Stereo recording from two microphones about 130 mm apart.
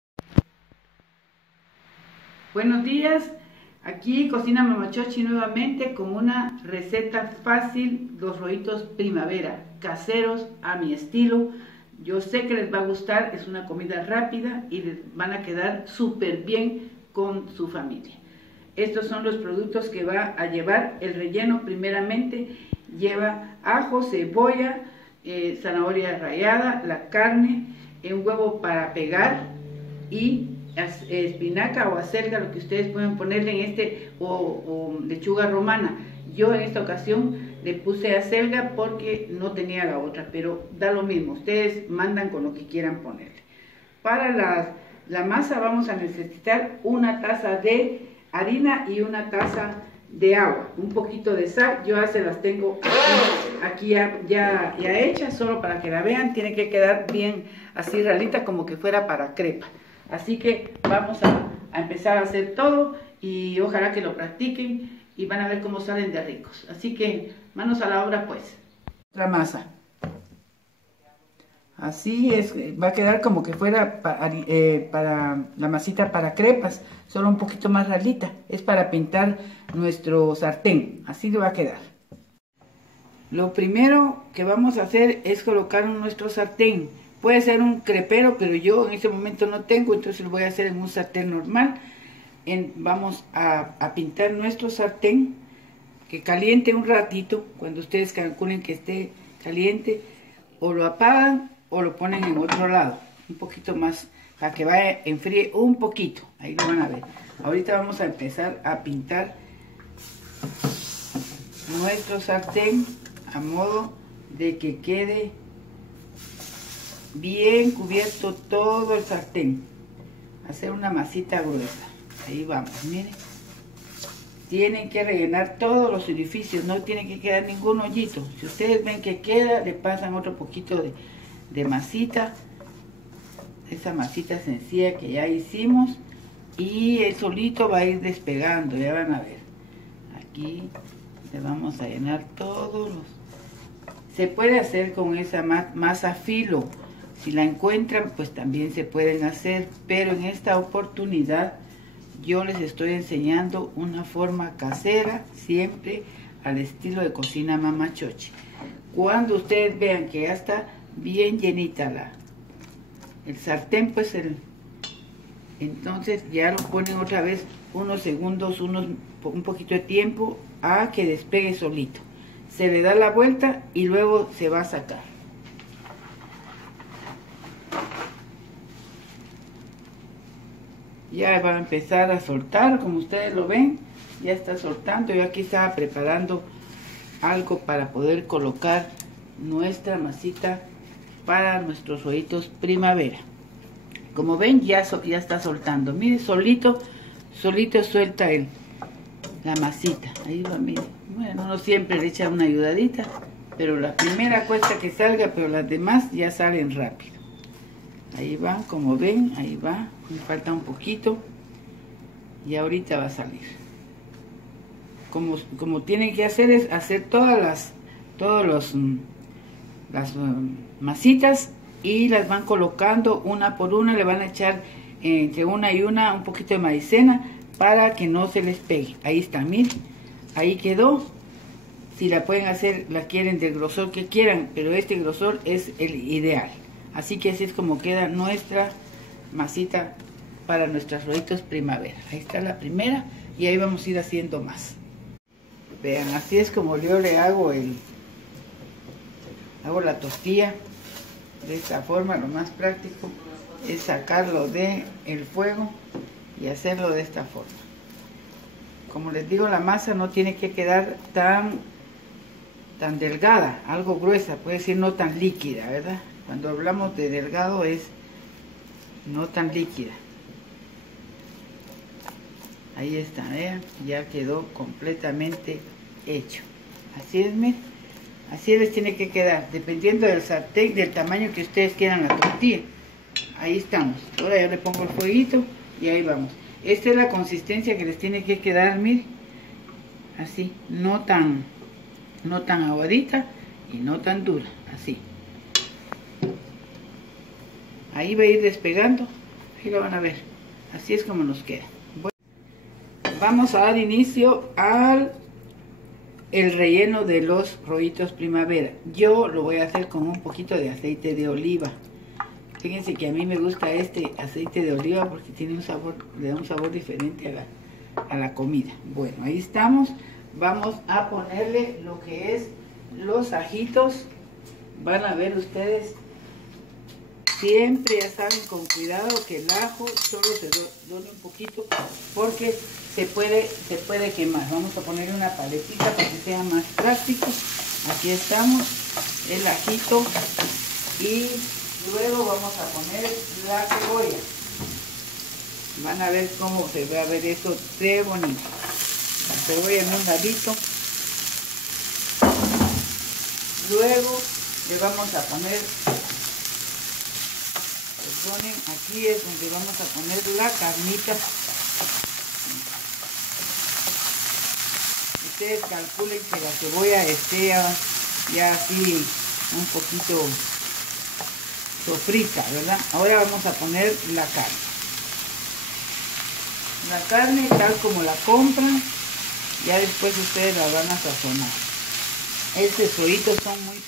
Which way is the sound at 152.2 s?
80° right.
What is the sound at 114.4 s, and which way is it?
Speech, 90° right.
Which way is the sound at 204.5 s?
70° right (ahead or behind).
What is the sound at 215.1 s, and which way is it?
Speech, 85° right.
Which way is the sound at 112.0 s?
80° right.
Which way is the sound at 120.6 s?
85° right.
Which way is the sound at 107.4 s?
80° right.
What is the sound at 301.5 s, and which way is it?
A woman's voice, 90° right.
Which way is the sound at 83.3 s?
90° right.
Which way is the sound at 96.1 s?
90° right.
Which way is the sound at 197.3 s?
80° right.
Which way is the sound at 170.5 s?
90° right.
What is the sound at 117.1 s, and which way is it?
Speech, 80° right.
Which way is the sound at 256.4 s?
90° right.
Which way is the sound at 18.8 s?
25° right (ahead or behind).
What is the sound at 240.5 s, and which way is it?
Speech, 75° right (ahead or behind).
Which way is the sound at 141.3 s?
70° right (ahead or behind).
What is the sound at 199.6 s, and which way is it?
Speech, 60° right (ahead or behind).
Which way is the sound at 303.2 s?
90° right.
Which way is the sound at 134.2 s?
90° right.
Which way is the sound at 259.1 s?
90° right.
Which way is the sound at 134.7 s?
70° right (ahead or behind).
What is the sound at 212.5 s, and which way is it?
Speech, 75° right (ahead or behind).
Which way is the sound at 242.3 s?
80° right.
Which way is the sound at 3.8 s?
20° right (ahead or behind).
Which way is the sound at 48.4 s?
20° right (ahead or behind).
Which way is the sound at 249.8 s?
90° right.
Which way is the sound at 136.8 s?
90° right.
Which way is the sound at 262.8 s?
90° right.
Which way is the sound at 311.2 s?
70° right (ahead or behind).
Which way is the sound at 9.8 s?
15° right (ahead or behind).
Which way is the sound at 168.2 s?
75° right (ahead or behind).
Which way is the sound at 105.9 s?
90° right.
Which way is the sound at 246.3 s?
90° right.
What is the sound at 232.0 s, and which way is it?
Speech, 80° right.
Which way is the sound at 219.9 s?
90° right.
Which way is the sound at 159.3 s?
90° right.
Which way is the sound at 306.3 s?
90° right.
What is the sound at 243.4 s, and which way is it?
Speech, 65° right (ahead or behind).